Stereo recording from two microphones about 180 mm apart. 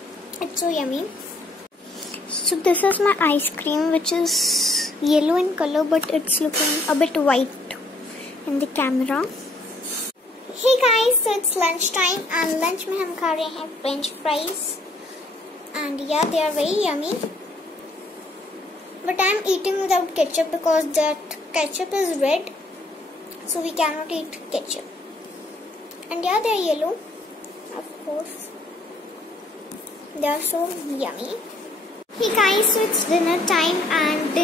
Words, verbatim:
It's so yummy. So this is my ice cream, which is yellow in color, but it's looking a bit white in the camera. Hey guys, so it's lunch time and lunch में हम खा रहे हैं French fries, and yeah, they are very yummy. But I am eating without ketchup because that ketchup is red, so we cannot eat ketchup. And yeah, they are yellow, of course. They are so yummy. Hey guys, so it's dinner time and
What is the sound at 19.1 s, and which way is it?
A child's voice, 10° right (ahead or behind).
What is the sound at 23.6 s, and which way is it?
A child's voice, 5° right (ahead or behind).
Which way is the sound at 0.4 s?
45° left (ahead or behind).